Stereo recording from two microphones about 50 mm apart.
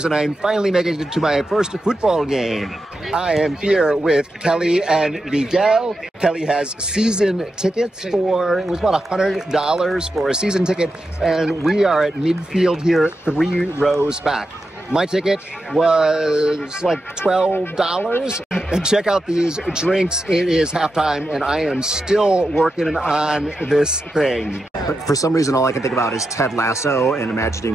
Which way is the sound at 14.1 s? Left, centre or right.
Centre.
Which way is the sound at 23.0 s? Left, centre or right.
Centre.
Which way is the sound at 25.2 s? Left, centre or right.
Left.